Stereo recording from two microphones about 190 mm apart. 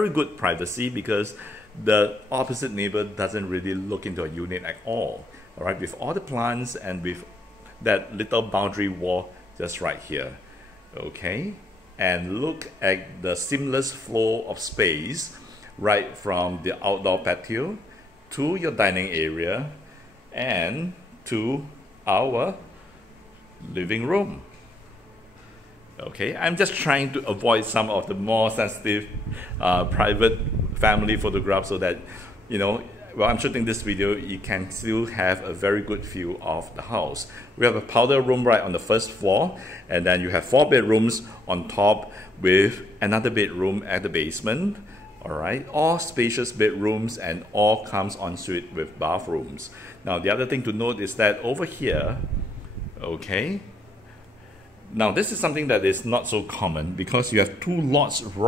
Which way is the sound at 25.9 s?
5° right (ahead or behind).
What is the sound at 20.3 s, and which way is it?
A man's voice, 15° right (ahead or behind).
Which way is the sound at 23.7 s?
10° right (ahead or behind).